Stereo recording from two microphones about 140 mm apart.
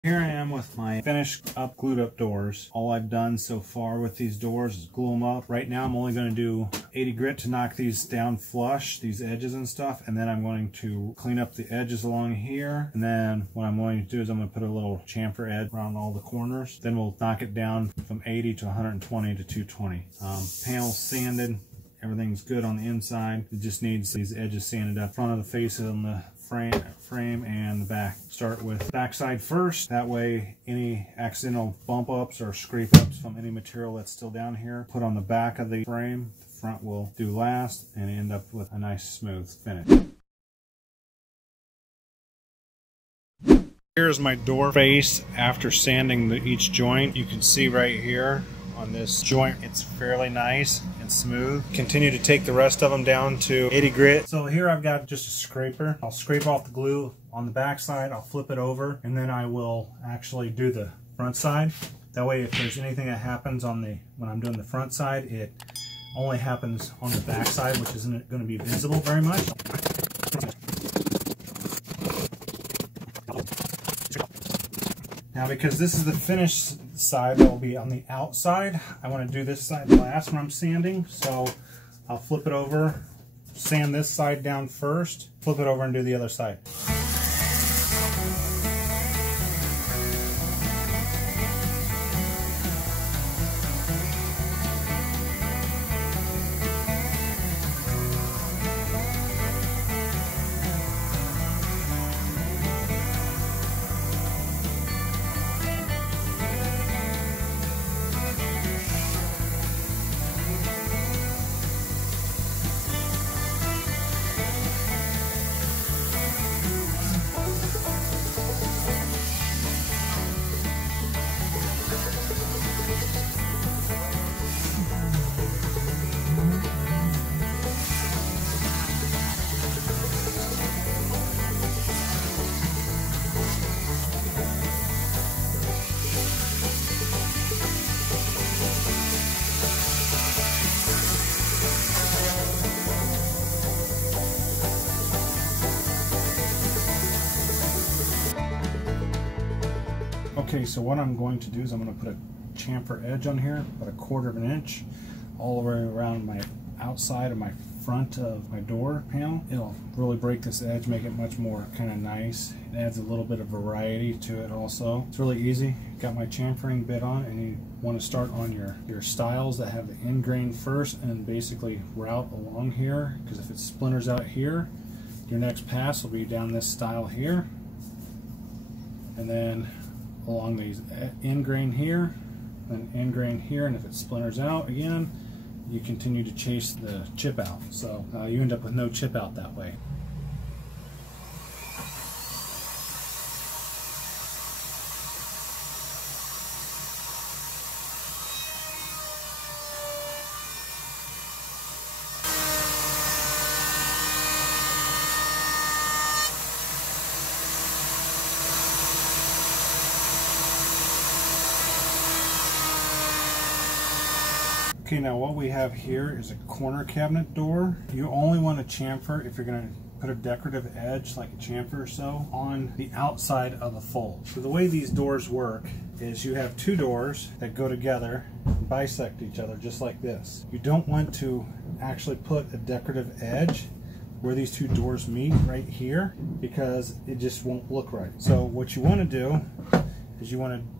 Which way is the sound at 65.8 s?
Centre (ahead or behind).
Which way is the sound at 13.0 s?
10° right (ahead or behind).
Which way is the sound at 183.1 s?
25° left (ahead or behind).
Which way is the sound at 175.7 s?
35° left (ahead or behind).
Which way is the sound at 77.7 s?
10° left (ahead or behind).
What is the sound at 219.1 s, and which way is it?
Speech, 25° left (ahead or behind).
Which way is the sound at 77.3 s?
Centre (ahead or behind).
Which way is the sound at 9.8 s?
10° right (ahead or behind).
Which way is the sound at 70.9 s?
20° right (ahead or behind).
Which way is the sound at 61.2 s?
5° left (ahead or behind).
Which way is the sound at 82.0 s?
5° right (ahead or behind).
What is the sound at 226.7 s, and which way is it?
Speech, 20° left (ahead or behind).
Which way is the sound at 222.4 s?
20° left (ahead or behind).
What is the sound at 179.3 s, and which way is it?
Speech, 25° left (ahead or behind).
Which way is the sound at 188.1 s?
30° left (ahead or behind).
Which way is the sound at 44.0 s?
5° right (ahead or behind).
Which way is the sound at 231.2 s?
15° left (ahead or behind).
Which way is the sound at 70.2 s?
10° left (ahead or behind).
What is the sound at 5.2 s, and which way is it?
Speech, 5° right (ahead or behind).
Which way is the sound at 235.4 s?
15° left (ahead or behind).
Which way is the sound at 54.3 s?
10° left (ahead or behind).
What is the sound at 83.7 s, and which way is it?
Speech, 10° left (ahead or behind).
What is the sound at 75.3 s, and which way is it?
Speech, 5° left (ahead or behind).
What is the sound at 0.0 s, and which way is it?
Speech, 5° right (ahead or behind).